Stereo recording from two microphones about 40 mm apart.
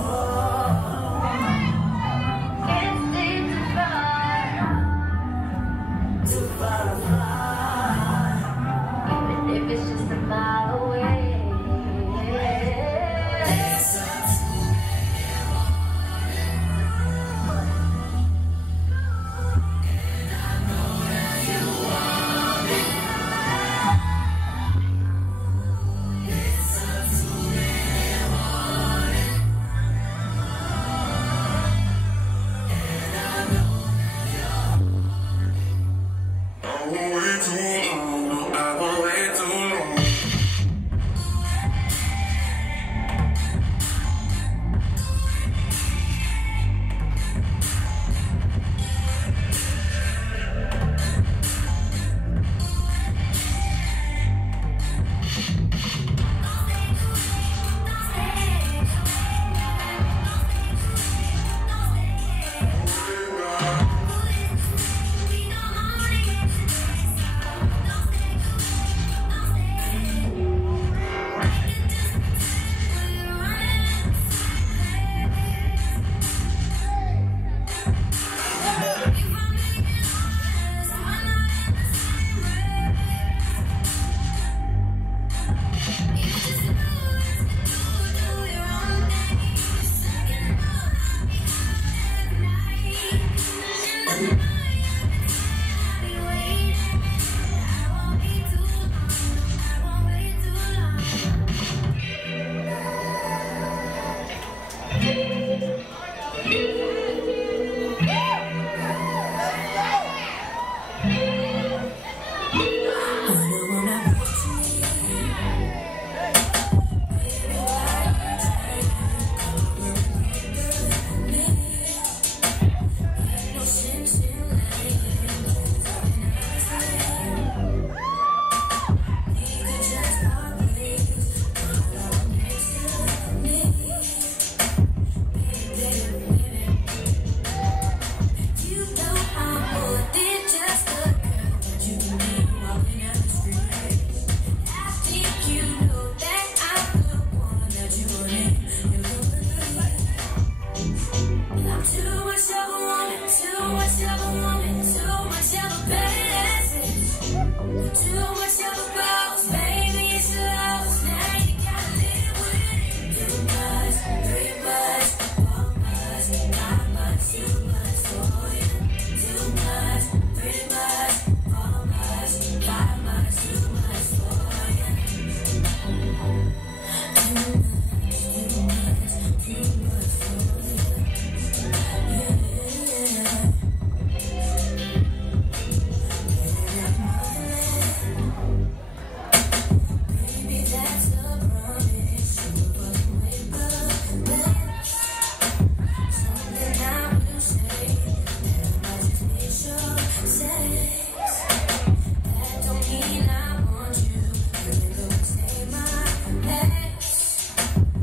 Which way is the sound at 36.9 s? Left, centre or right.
Left.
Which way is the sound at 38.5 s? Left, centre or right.
Left.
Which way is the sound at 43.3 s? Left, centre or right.
Left.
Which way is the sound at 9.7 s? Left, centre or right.
Left.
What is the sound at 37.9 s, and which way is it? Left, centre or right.
Music, centre.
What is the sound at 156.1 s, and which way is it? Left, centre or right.
Music, centre.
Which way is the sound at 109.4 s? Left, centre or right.
Centre.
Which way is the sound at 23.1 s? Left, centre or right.
Left.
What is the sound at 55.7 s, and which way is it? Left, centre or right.
Music, left.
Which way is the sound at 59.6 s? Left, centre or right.
Left.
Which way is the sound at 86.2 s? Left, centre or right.
Left.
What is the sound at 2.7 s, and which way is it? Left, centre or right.
Music, left.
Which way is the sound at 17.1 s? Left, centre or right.
Left.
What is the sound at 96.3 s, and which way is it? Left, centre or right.
Music, left.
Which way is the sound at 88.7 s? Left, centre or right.
Left.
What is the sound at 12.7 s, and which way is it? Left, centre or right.
Music, centre.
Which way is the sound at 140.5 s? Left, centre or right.
Left.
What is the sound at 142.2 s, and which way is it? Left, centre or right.
Music, centre.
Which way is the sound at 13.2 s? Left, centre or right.
Left.